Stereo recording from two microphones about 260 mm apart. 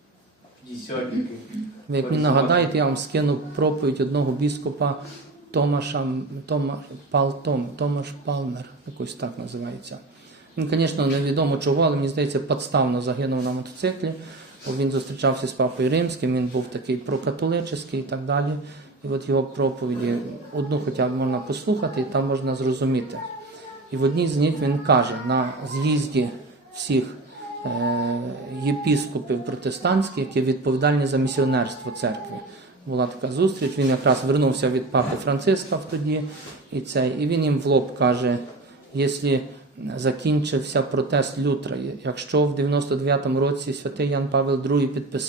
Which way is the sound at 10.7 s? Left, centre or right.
Right.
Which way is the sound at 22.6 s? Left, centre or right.
Right.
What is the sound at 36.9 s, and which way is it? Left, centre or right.
Speech, right.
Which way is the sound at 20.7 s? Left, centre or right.
Right.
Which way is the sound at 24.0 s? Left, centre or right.
Right.